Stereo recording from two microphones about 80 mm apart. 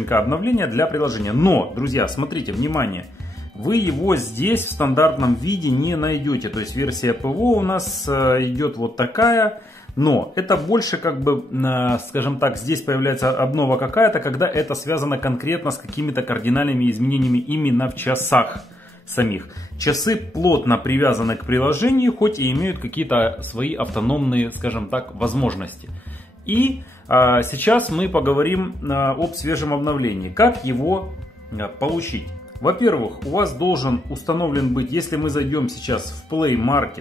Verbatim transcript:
обновления для приложения. Но, друзья, смотрите, внимание, вы его здесь в стандартном виде не найдете. То есть версия ПВО у нас идет вот такая. Но это больше, как бы, скажем так, здесь появляется обнова какая-то, когда это связано конкретно с какими-то кардинальными изменениями именно в часах самих. Часы плотно привязаны к приложению, хоть и имеют какие-то свои автономные, скажем так, возможности. И а, сейчас мы поговорим а, об свежем обновлении. Как его а, получить? Во-первых, у вас должен установлен быть, если мы зайдем сейчас в Play Market,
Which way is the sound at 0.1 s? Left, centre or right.
Left.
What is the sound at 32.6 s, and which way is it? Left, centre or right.
Speech, left.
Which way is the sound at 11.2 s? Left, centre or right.
Left.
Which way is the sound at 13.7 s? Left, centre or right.
Left.